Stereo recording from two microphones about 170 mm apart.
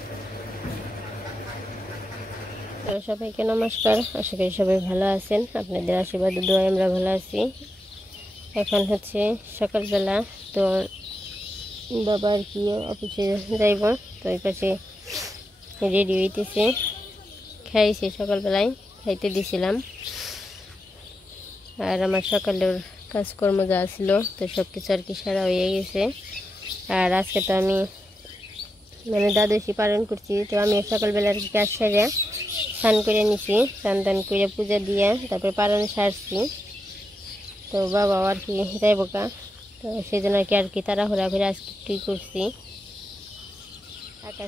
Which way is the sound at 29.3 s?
15° right (ahead or behind).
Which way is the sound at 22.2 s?
Centre (ahead or behind).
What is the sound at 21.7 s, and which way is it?
Speech, centre (ahead or behind).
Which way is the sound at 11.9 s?
25° right (ahead or behind).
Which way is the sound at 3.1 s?
10° right (ahead or behind).